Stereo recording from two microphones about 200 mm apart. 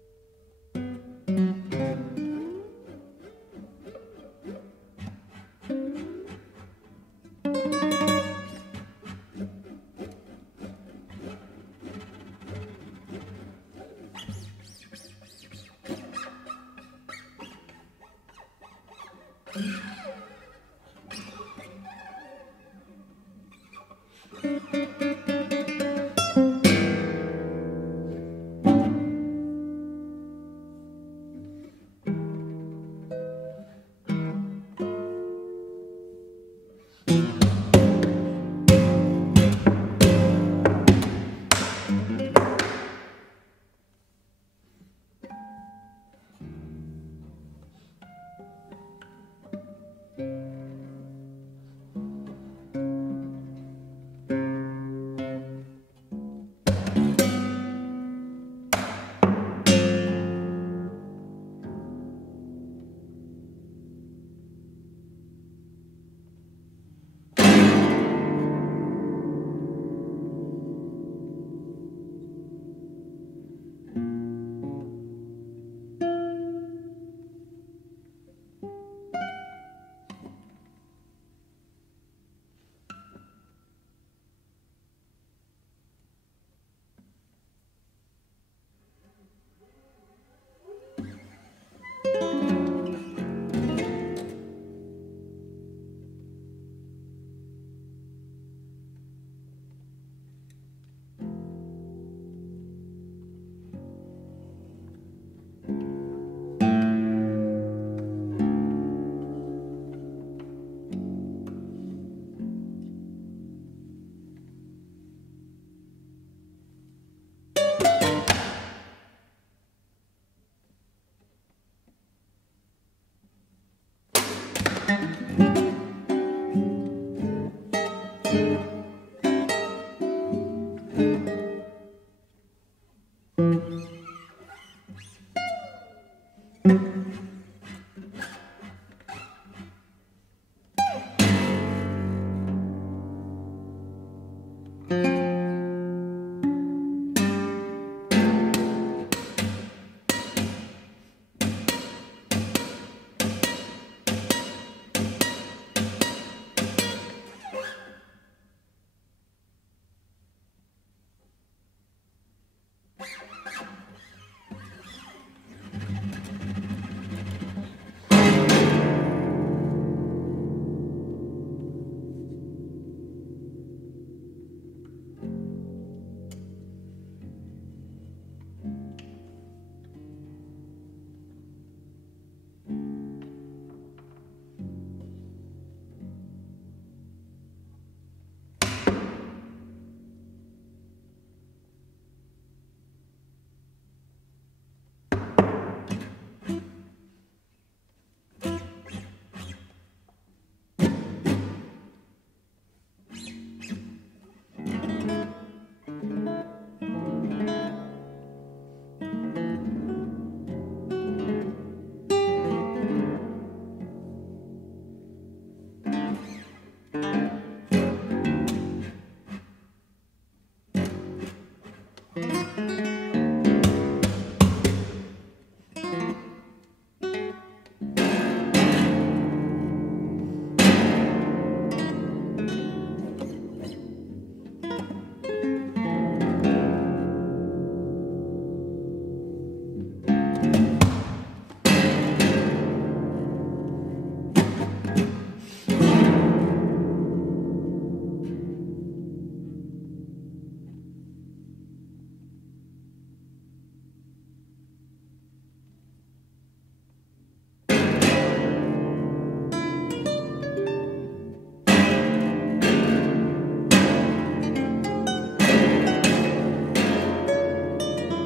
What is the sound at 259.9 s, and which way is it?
Harp, centre (ahead or behind).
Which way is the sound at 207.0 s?
Centre (ahead or behind).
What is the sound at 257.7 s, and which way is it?
Music, centre (ahead or behind).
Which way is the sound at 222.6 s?
Centre (ahead or behind).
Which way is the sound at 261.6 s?
Centre (ahead or behind).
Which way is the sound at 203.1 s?
Centre (ahead or behind).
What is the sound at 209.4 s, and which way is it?
Music, centre (ahead or behind).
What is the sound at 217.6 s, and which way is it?
Music, centre (ahead or behind).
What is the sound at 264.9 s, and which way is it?
Music, centre (ahead or behind).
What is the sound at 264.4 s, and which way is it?
Harp, centre (ahead or behind).